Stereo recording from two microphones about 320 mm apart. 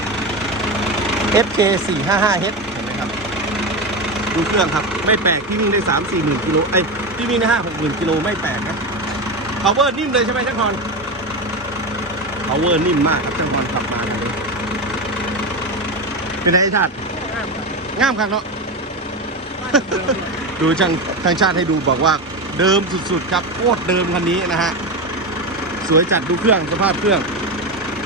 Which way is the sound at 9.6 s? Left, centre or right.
Centre.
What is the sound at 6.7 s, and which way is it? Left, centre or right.
Speech, centre.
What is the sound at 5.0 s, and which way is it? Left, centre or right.
Speech, right.